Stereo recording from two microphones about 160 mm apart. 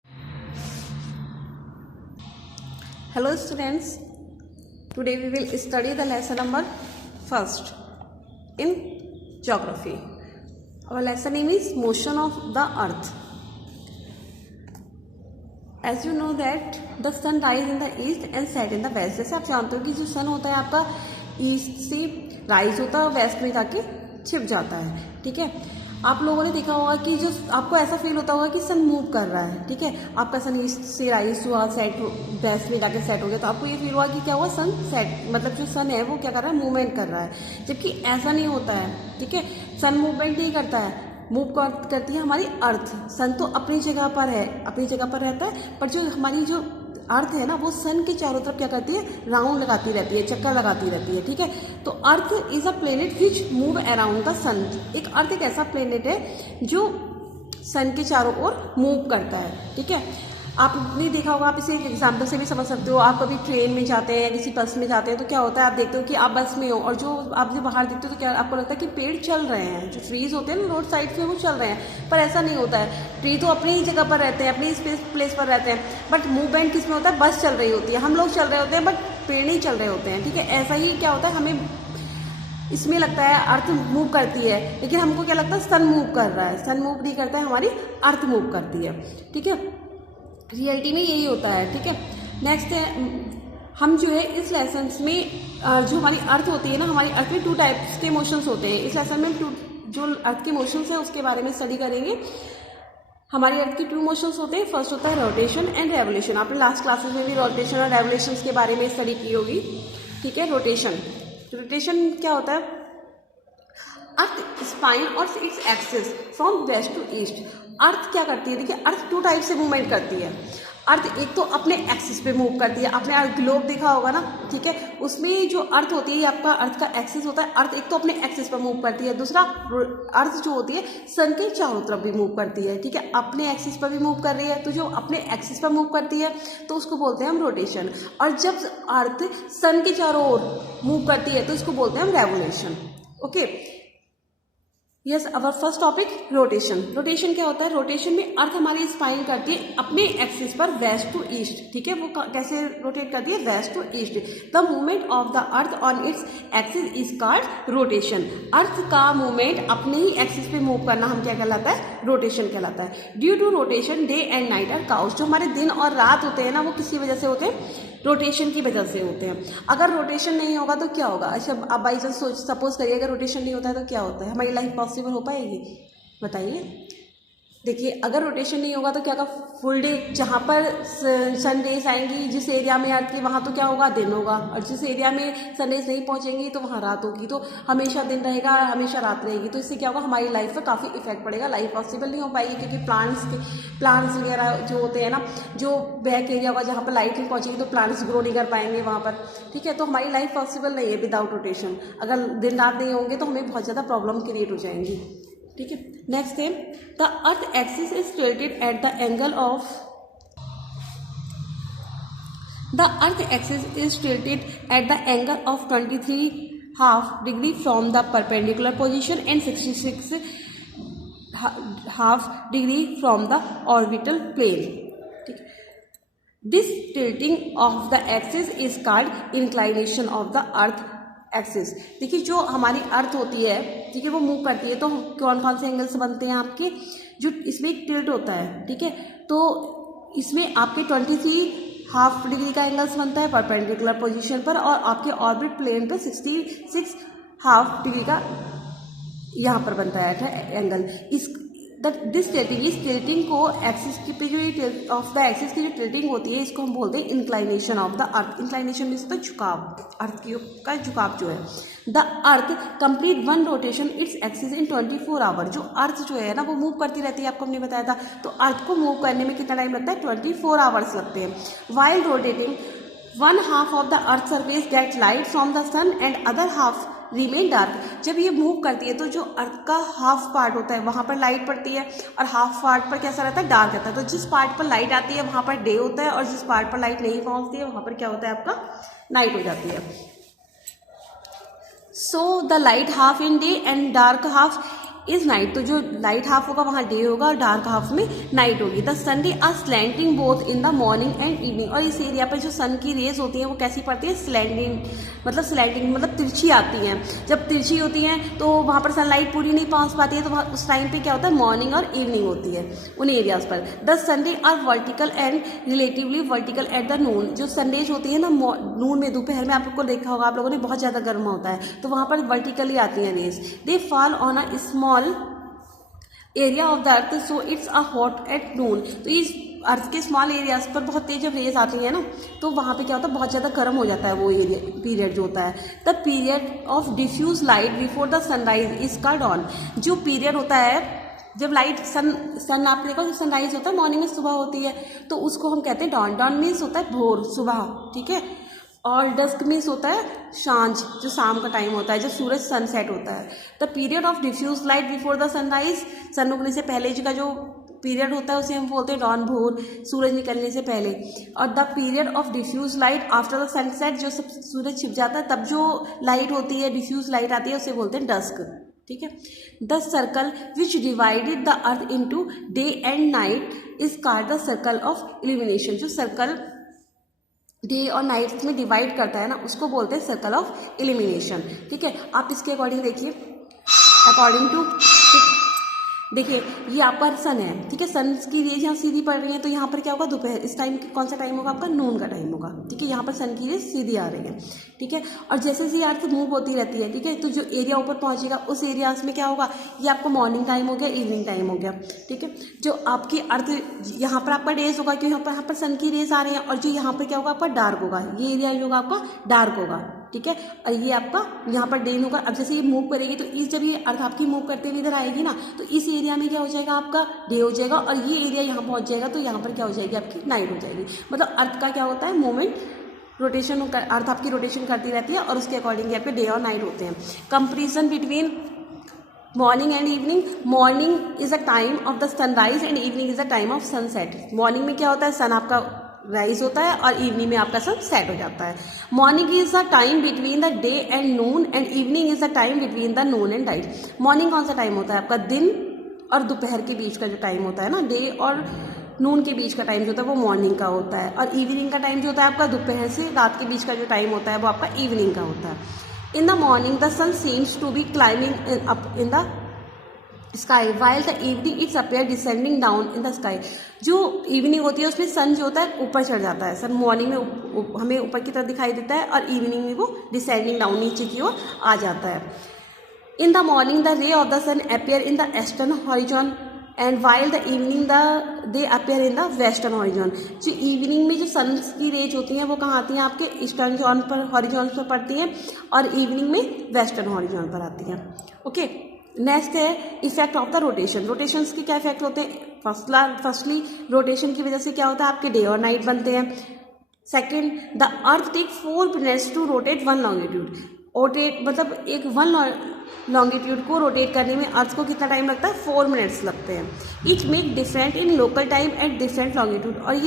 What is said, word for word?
Hello students, today we will study the lesson number first in geography. Our lesson name is motion of the earth. As you know that the sun rise in the east and set in the west. जैसे आप जानते हो कि जो सन होता है आपका east से राइज होता है और वेस्ट में जाके छिप जाता है, ठीक है। आप लोगों ने देखा होगा कि जो आपको ऐसा फील होता होगा कि सन मूव कर रहा है, ठीक है। आपका सन ईस्ट से राइज हुआ, सेट वेस्ट में जाके सेट हो गया, तो आपको ये फील हुआ कि क्या हुआ, सन सेट, मतलब जो सन है वो क्या कर रहा है, मूवमेंट कर रहा है। जबकि ऐसा नहीं होता है, ठीक है। सन मूवमेंट नहीं करता है, मूव करती है हमारी अर्थ। सन तो अपनी जगह पर है, अपनी जगह पर रहता है, पर जो हमारी जो अर्थ है ना, वो सन के चारों तरफ क्या करती है, राउंड लगाती रहती है, चक्कर लगाती रहती है, ठीक है। तो earth is a planet which move around the सन। एक अर्थ एक ऐसा प्लेनेट है जो सन के चारों ओर मूव करता है, ठीक है। आपने देखा होगा, आप इसे एक एग्जाम्पल से भी समझ सकते हो। आप कभी ट्रेन में जाते हैं या किसी बस में जाते हैं तो क्या होता है, आप देखते हो कि आप बस में हो और जो आप जो बाहर देखते हो तो क्या आपको लगता है कि पेड़ चल रहे हैं, जो ट्रीज होते हैं ना रोड साइड पे वो चल रहे हैं, पर ऐसा नहीं होता है। ट्री तो अपनी ही जगह पर रहते हैं, अपनी स्पेस प्लेस पर रहते हैं, बट मूवमेंट किस में होता है, बस चल रही होती है, हम लोग चल रहे होते हैं, बट पेड़ नहीं चल रहे होते हैं, ठीक है। ऐसा ही क्या होता है, हमें इसमें लगता है अर्थ मूव करती है, लेकिन हमको क्या लगता है, सन मूव कर रहा है। सन मूव नहीं करता है, हमारी अर्थ मूव करती है, ठीक है। रियलिटी में यही होता है, ठीक है। नेक्स्ट है, हम जो है इस लेसन में जो हमारी अर्थ होती है ना, हमारी अर्थ में टू टाइप्स के मोशंस होते हैं। इस लेसन में टू जो अर्थ के मोशंस हैं उसके बारे में स्टडी करेंगे। हमारी अर्थ के टू मोशंस होते हैं, फर्स्ट होता है रोटेशन एंड रेवोल्यूशन। आपने लास्ट क्लासेस में भी रोटेशन और रेवोल्यूशन के बारे में स्टडी की होगी, ठीक है। रोटेशन रोटेशन क्या होता है, अर्थ स्पाइन और its axis from waste to east. अर्थ क्या करती है, देखिए अर्थ टू टाइप से मूवमेंट करती है। अर्थ एक तो अपने एक्सिस पे मूव करती है, आपने अर्थ ग्लोब देखा होगा ना, ठीक है। उसमें जो अर्थ होती है, आपका अर्थ का एक्सिस होता है, अर्थ एक तो अपने एक्सिस पर मूव करती है, दूसरा अर्थ जो होती है सन के चारों तरफ भी मूव करती है, ठीक है। अपने एक्सिस पर भी मूव कर रही है, तो जो अपने एक्सिस पर मूव करती है तो उसको बोलते हैं हम रोटेशन। और जब अर्थ सन के चारों ओर मूव करती है तो इसको बोलते हैं हम revolution, okay. Yes, our first topic rotation. Rotation क्या होता है, रोटेशन में अर्थ हमारी स्पाइन करती है अपने एक्सिस पर वेस्ट टू ईस्ट, ठीक है। वो कैसे रोटेट करती है, waste to east. The movement of the earth on its axis is called rotation. अर्थ का मूवमेंट अपने ही एक्सिस पे मूव करना हम क्या कहलाता है, रोटेशन कहलाता है। Due to rotation day and night are cause. जो हमारे दिन और रात होते हैं ना, वो किसी वजह से होते हैं, रोटेशन की वजह से होते हैं। अगर रोटेशन नहीं होगा तो क्या होगा, अच्छा आप बाई चांस सोच सपोज करिए अगर रोटेशन नहीं होता है तो क्या होता है, हमारी लाइफ पॉसिबल हो पाएगी, बताइए। देखिए अगर रोटेशन नहीं होगा तो क्या का फुल डे, जहाँ पर सन रेज आएंगी जिस एरिया में अर्थ के, वहाँ तो क्या होगा, दिन होगा, और जिस एरिया में सन रेज नहीं पहुँचेंगी तो वहाँ रात होगी। तो हमेशा दिन रहेगा, हमेशा रात रहेगी, तो इससे क्या होगा, हमारी लाइफ पर काफ़ी इफेक्ट पड़ेगा, लाइफ पॉसिबल नहीं हो पाएगी। क्योंकि प्लांट्स के प्लांट्स वगैरह जो होते हैं ना, जो बैक एरिया होगा जहाँ पर लाइट नहीं पहुँचेगी तो प्लांट्स ग्रो नहीं कर पाएंगे वहाँ पर, ठीक है। तो हमारी लाइफ पॉसिबल नहीं है विदाउट रोटेशन। अगर दिन रात नहीं होंगे तो हमें बहुत ज़्यादा प्रॉब्लम क्रिएट हो जाएंगी, ठीक है। नेक्स्ट है, the earth axis is tilted at the angle of the earth axis is tilted at the angle of twenty three half degree from the perpendicular position and sixty six half degree from the orbital plane, ठीक है। This tilting of the axis is called inclination of the earth axis. देखिए जो हमारी अर्थ होती है, ठीक है, वो मूव करती है, तो कौन कौन से एंगल्स बनते हैं आपके, जो इसमें एक टिल्ट होता है, ठीक है। तो इसमें आपके ट्वेंटी थ्री हाफ डिग्री का एंगल्स बनता है परपेंडिकुलर पोजीशन पर, और आपके ऑर्बिट प्लेन पे सिक्सटी सिक्स हाफ डिग्री का यहाँ पर बनता है एंगल। इस दिस टिल्टिंग इस टिल्टिंग को एक्सिस की जो ऑफ द एक्सिस की जो टिल्टिंग होती है, इसको हम बोलते हैं inclination of the earth. Inclination means होता है झुकाव, अर्थ की का झुकाव जो है। The earth complete one rotation its axis in twenty four hour. जो अर्थ जो है ना, वो मूव करती रहती है, आपको हमने बताया था। तो अर्थ को मूव करने में कितना टाइम लगता है, ट्वेंटी फोर आवर्स लगते हैं। While rotating one half of the earth surface gate light from the sun and other half remain dark. जब ये मूव करती है तो जो अर्थ का हाफ पार्ट होता है वहाँ पर लाइट पड़ती है और हाफ पार्ट पर कैसा रहता है, डार्क रहता है। तो जिस पार्ट पर लाइट आती है वहाँ पर डे होता है और जिस पार्ट पर लाइट नहीं पहुँचती है वहाँ पर क्या होता है, आपका नाइट हो जाती है। So the light half in day and dark half is night. तो जो लाइट हाफ होगा वहाँ डे होगा और डार्क हाफ में नाइट होगी। द सन रे are slanting both in the morning and evening. और इस एरिया पर जो सन की रेज होती हैं वो कैसी पड़ती है, स्लैंटिंग, मतलब स्लैंटिंग मतलब तिरछी आती हैं। जब तिरछी होती हैं तो वहाँ पर सनलाइट पूरी नहीं पहुँच पाती है, तो वहाँ उस टाइम पे क्या होता है, मॉर्निंग और इवनिंग होती है उन एरियाज पर। द सन रे are vertical and relatively vertical at the नून। जो सनरेज होती है ना नून में, दोपहर में आप लोग को देखा होगा आप लोगों ने, बहुत ज़्यादा गर्म होता है, तो वहाँ पर वर्टिकली आती हैं raise. They fall on a small area of the earth so it's a hot at noon. तो इस अर्थ के स्मॉल एरियाज पर बहुत तेज जब रेज आती है ना तो वहाँ पे क्या होता है, बहुत ज़्यादा गर्म हो जाता है वो एरिया पीरियड जो होता है। The period of diffuse light before the sunrise is called on. जो पीरियड होता है जब लाइट सन सन आपने देखा जो सनराइज होता है मॉर्निंग में, सुबह होती है, तो उसको हम कहते हैं डॉन। डॉन मीन्स होता है भोर, सुबह, ठीक है। और डस्क मीन्स होता है सांझ, जो शाम का टाइम होता है जब सूरज सनसेट होता है। The period of diffuse light before the sunrise, सन उगने से पहले का जो पीरियड होता है उसे हम बोलते हैं डॉन, भोर, सूरज निकलने से पहले। और the period of diffuse light after the sunset, जो सब सूरज छिप जाता है तब जो लाइट होती है, डिफ्यूज लाइट आती है, उसे बोलते हैं डस्क, ठीक है। The circle which divided the earth into day and night is called the circle of illumination. जो सर्कल डे और नाइट में डिवाइड करता है ना उसको बोलते हैं सर्कल ऑफ इल्यूमिनेशन, ठीक है। आप इसके अकॉर्डिंग देखिए, अकॉर्डिंग टू, देखिए ये आपका सन है, ठीक है। सन की रेज यहाँ सीधी पड़ रही है तो यहाँ पर क्या होगा, दोपहर, इस टाइम कौन सा टाइम होगा आपका, नून का टाइम होगा, ठीक है। यहाँ पर सन की रेज सीधी आ रही है, ठीक है। और जैसे जैसे अर्थ मूव होती रहती है, ठीक है, तो जो एरिया ऊपर पहुँचेगा उस एरियाज में क्या होगा, ये आपको मॉर्निंग टाइम हो गया, इवनिंग टाइम हो गया, ठीक है। जो आपकी अर्थ यहाँ पर आपका डेज होगा क्योंकि यहाँ पर यहाँ पर सन की रेज आ रही है, और जो यहाँ पर क्या होगा आपका डार्क होगा, ये एरिया जो होगा आपका डार्क होगा, ठीक है। और ये आपका यहाँ पर डे होगा। अब जैसे ये मूव करेगी तो इस जब ये अर्थ आपकी मूव करते हुए इधर आएगी ना तो इस एरिया में क्या हो जाएगा, आपका डे हो जाएगा, और ये एरिया यहाँ पहुँच जाएगा तो यहाँ पर क्या हो जाएगी, आपकी नाइट हो जाएगी। मतलब अर्थ का क्या होता है, मोमेंट, रोटेशन, अर्थ आपकी रोटेशन करती रहती है और उसके अकॉर्डिंग आपके डे और नाइट होते हैं। Comparison between morning and evening. Morning is a time of the sunrise and evening is a time of sunset. Morning में क्या होता है, सन आपका राइज होता है और इवनिंग में आपका सन सेट हो जाता है। Morning is the time between the day and Noon and evening is the time between the Noon and night. Morning कौन सा टाइम होता है आपका, दिन और दोपहर के बीच का जो टाइम होता है ना, डे और नून के बीच का टाइम जो होता है वो मॉर्निंग का होता है। और इवनिंग का टाइम जो होता है आपका दोपहर से रात के बीच का जो टाइम होता है वो आपका इवनिंग का होता है। In the morning the sun seems to be climbing up in the sky while the evening it's appear descending down in the sky. जो इवनिंग होती है उसमें सन जो होता है ऊपर चढ़ जाता है, सन मॉर्निंग में उप, हमें ऊपर की तरफ दिखाई देता है और इवनिंग में वो डिसेंडिंग डाउन नीचे की ओर आ जाता है। In the morning the ray of the sun appear in the eastern horizon and while the evening the they appear in the western horizon. जो इवनिंग में जो सन की रेज होती हैं वो कहाँ आती हैं, आपके ईस्टर्न जॉन पर हॉरिजॉन पर पड़ती हैं और इवनिंग में वेस्टर्न हॉरिजॉन पर आती हैं, ओके। नेक्स्ट है effect of the rotation. Rotation के क्या इफेक्ट होते हैं, फर्स्टला फर्स्टली रोटेशन की वजह से क्या होता है, आपके डे और नाइट बनते हैं। Second, the earth take four minutes to rotate one longitude. Rotate मतलब एक वन लॉन्गिट्यूड को रोटेट करने में अर्थ को कितना टाइम लगता है, फोर मिनट्स लगते हैं। It make different in local time at different longitude. और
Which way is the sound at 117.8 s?
25° right (ahead or behind).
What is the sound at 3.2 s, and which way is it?
A woman's voice, 20° right (ahead or behind).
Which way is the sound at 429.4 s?
15° right (ahead or behind).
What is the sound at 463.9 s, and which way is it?
A woman's voice, 20° right (ahead or behind).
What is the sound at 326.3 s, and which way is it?
A woman's voice, 25° right (ahead or behind).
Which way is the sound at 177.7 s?
20° right (ahead or behind).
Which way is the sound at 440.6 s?
20° right (ahead or behind).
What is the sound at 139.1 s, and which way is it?
A woman's voice, 20° right (ahead or behind).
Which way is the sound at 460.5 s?
20° right (ahead or behind).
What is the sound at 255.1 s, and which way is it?
A woman's voice, 25° right (ahead or behind).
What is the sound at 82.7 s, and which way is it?
A woman's voice, 20° right (ahead or behind).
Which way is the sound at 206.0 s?
35° right (ahead or behind).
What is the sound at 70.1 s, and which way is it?
A woman's voice, 25° right (ahead or behind).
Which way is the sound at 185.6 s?
25° right (ahead or behind).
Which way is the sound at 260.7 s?
20° right (ahead or behind).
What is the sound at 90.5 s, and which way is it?
A woman's voice, 25° right (ahead or behind).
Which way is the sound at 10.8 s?
20° right (ahead or behind).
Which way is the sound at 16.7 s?
30° right (ahead or behind).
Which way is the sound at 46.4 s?
30° right (ahead or behind).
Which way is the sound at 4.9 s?
20° right (ahead or behind).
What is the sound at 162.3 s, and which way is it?
A woman's voice, 30° right (ahead or behind).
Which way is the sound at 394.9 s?
25° right (ahead or behind).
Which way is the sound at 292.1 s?
15° right (ahead or behind).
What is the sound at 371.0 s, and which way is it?
A woman's voice, 20° right (ahead or behind).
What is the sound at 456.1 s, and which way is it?
A woman's voice, 20° right (ahead or behind).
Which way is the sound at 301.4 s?
20° right (ahead or behind).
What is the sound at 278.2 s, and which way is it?
A woman's voice, 15° right (ahead or behind).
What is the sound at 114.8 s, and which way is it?
A woman's voice, 20° right (ahead or behind).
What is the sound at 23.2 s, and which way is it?
A woman's voice, 20° right (ahead or behind).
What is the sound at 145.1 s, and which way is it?
A woman's voice, 20° right (ahead or behind).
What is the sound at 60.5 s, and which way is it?
A woman's voice, 30° right (ahead or behind).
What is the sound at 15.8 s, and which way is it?
A woman's voice, 5° right (ahead or behind).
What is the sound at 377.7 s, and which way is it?
A woman's voice, 20° right (ahead or behind).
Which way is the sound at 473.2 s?
20° right (ahead or behind).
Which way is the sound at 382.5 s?
20° right (ahead or behind).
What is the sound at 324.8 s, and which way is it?
A woman's voice, 25° right (ahead or behind).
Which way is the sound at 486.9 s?
20° right (ahead or behind).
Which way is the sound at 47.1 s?
25° right (ahead or behind).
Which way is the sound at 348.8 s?
25° right (ahead or behind).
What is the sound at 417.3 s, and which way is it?
A woman's voice, 25° right (ahead or behind).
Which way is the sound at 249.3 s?
20° right (ahead or behind).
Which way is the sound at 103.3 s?
30° right (ahead or behind).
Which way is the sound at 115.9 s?
20° right (ahead or behind).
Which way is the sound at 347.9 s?
15° right (ahead or behind).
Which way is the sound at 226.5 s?
30° right (ahead or behind).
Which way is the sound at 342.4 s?
30° right (ahead or behind).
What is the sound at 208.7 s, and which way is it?
A woman's voice, 30° right (ahead or behind).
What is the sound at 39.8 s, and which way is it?
A woman's voice, 25° right (ahead or behind).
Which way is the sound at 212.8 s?
30° right (ahead or behind).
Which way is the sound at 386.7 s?
20° right (ahead or behind).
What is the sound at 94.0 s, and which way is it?
A woman's voice, 30° right (ahead or behind).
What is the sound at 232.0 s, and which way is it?
A woman's voice, 15° right (ahead or behind).